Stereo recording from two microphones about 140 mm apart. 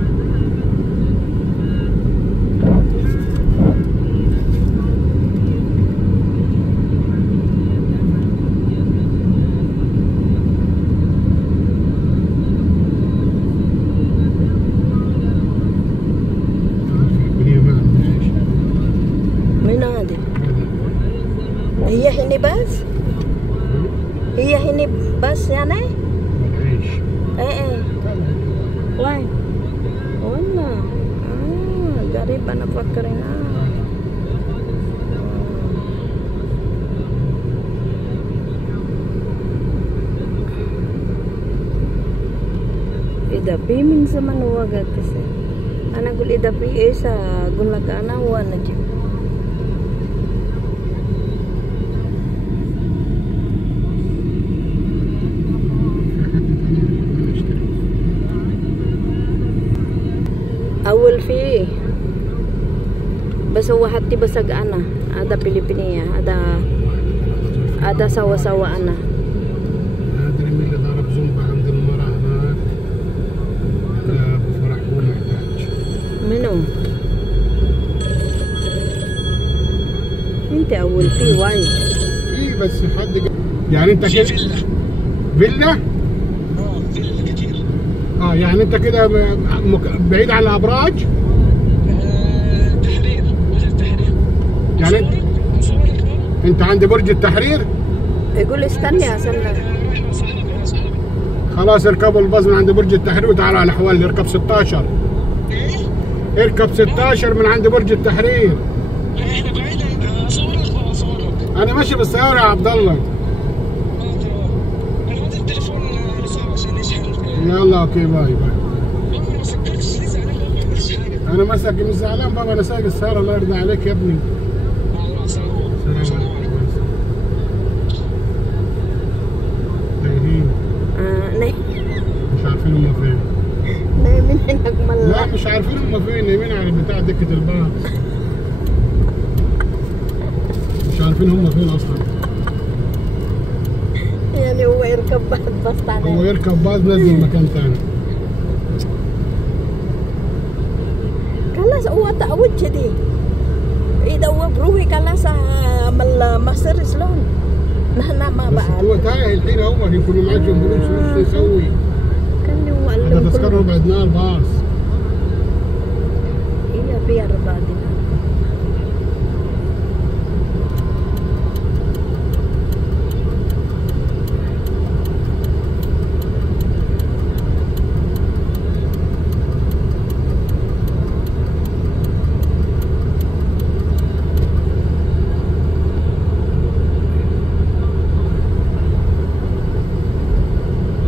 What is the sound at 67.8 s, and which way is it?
Speech, 10° right (ahead or behind).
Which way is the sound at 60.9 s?
10° right (ahead or behind).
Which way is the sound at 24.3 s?
25° right (ahead or behind).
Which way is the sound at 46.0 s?
25° right (ahead or behind).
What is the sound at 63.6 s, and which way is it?
Speech, 10° right (ahead or behind).